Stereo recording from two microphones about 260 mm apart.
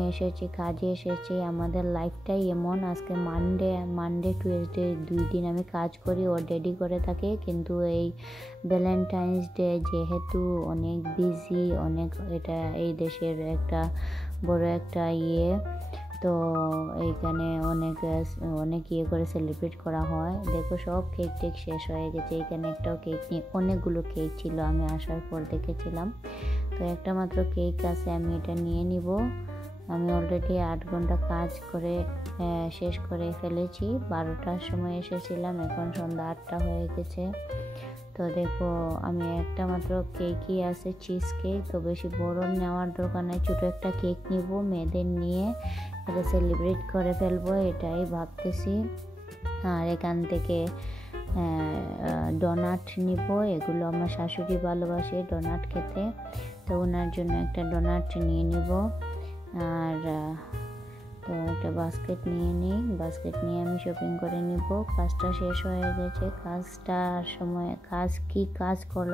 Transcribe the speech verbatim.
এসেছি, কাজে এসেছি। আমাদের লাইফটাই এমন। আজকে মানডে মানডে টুয়েসডে দুই দিন আমি কাজ করি, ও ডেডি করে থাকে। কিন্তু এই ভ্যালেন্টাইন্স ডে যেহেতু অনেক বিজি, অনেক এটা এই দেশের একটা বড় একটা ইয়ে, তো এইখানে অনেক অনেক ইয়ে করে সেলিব্রেট করা হয়। দেখো সব কেক টেক শেষ হয়ে গেছে। এখানে একটাও কেক নেই, অনেকগুলো কেক ছিল, আমি আসার পর দেখেছিলাম। তো একটা মাত্র কেক আছে, আমি এটা নিয়ে নিব। আমি অলরেডি আট ঘন্টা কাজ করে শেষ করে ফেলেছি। বারোটার সময় এসেছিলাম, এখন সন্ধ্যা আটটা হয়ে গেছে। তো দেখো আমি একটা মাত্র কেকই আছে, চিজ কেক। তো বেশি বড় নেওয়ার দরকার নেই, ছোটো একটা কেক নিব, মেয়েদের নিয়ে এটা সেলিব্রেট করে ফেলবো, এটাই ভাবতেছি। আর এখান থেকে ডোনাট নিব, এগুলো আমার শাশুড়ি ভালোবাসে ডোনাট খেতে, তো ওনার জন্য একটা ডোনাট নিয়ে নিব। আর তো একটা বাস্কেট নিয়ে নিই, বাস্কেট নিয়ে আমি শপিং করে নিব। কাজটা শেষ হয়ে গেছে। কাজটার সময় কাজ কি কাজ করলাম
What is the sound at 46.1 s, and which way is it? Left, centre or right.
Speech, centre.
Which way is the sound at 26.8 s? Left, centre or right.
Centre.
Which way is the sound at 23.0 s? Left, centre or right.
Centre.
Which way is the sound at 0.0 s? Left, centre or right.
Centre.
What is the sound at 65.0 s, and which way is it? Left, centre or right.
Speech, centre.